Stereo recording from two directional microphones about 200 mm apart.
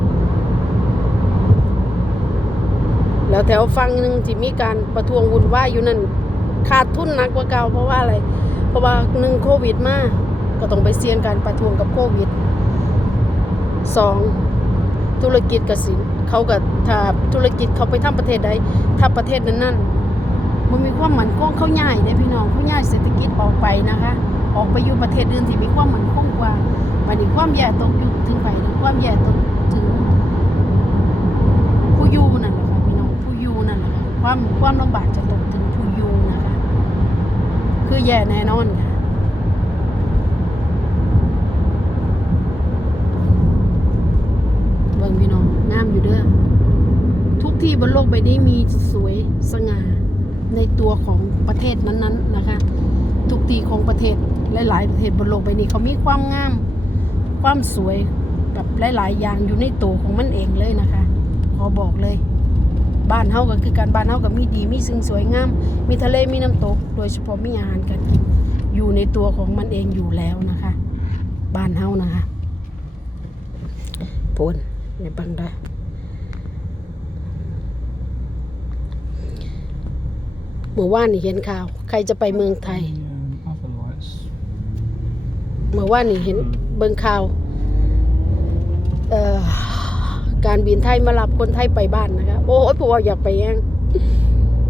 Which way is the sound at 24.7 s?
10° left (ahead or behind).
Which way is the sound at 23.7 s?
10° left (ahead or behind).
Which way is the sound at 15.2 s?
10° left (ahead or behind).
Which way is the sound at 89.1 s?
15° left (ahead or behind).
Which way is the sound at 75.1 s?
10° left (ahead or behind).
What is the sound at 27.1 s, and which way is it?
Speech, 10° left (ahead or behind).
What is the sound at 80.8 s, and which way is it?
A woman's voice, 5° left (ahead or behind).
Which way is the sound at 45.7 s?
10° left (ahead or behind).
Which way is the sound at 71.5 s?
10° left (ahead or behind).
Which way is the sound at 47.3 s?
10° left (ahead or behind).